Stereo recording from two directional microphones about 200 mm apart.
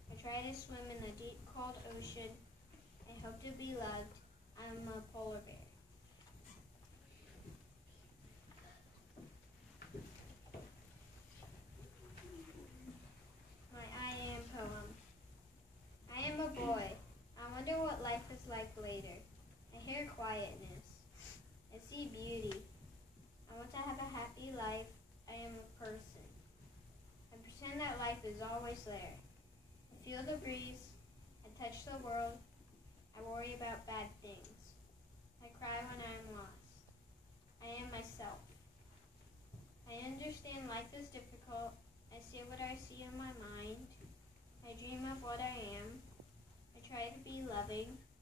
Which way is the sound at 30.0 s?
15° left (ahead or behind).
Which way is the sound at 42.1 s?
20° left (ahead or behind).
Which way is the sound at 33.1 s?
15° left (ahead or behind).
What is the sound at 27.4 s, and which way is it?
A woman's voice, 15° left (ahead or behind).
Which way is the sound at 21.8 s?
15° left (ahead or behind).